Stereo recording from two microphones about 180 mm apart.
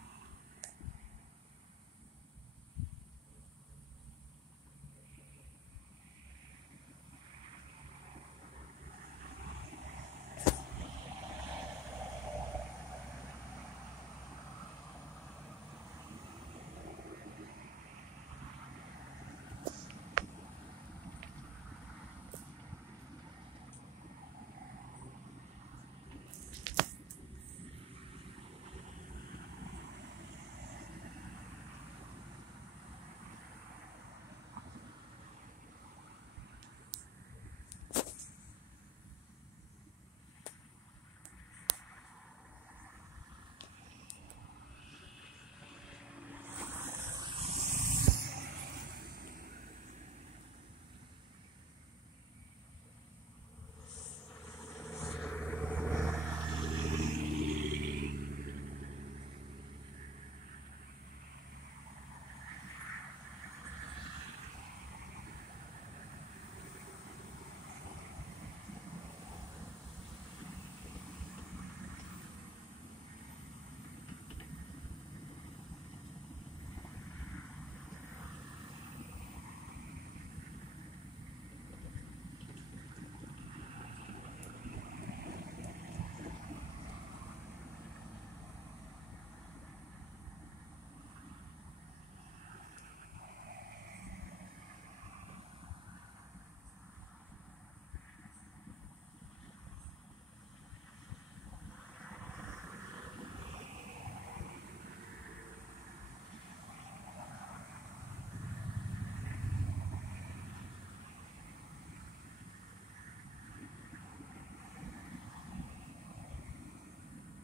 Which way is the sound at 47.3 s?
35° right (ahead or behind).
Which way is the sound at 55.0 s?
Centre (ahead or behind).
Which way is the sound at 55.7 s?
10° right (ahead or behind).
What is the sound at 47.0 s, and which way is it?
Vehicle, 15° right (ahead or behind).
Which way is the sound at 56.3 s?
20° right (ahead or behind).